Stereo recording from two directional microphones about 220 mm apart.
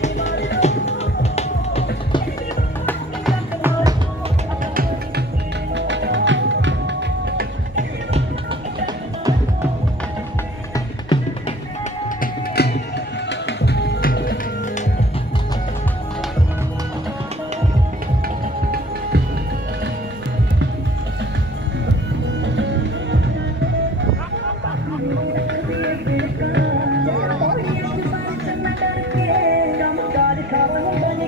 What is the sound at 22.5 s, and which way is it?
Music, 55° right (ahead or behind).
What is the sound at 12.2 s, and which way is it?
Music, 45° left (ahead or behind).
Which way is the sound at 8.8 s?
15° right (ahead or behind).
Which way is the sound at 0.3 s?
55° left (ahead or behind).